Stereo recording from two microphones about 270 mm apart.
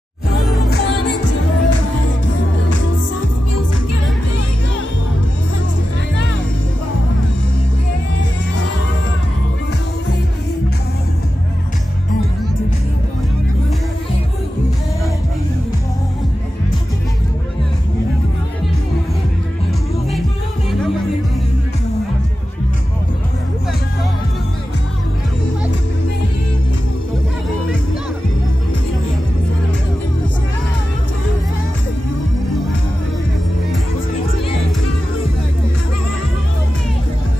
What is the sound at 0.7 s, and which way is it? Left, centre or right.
Music, left.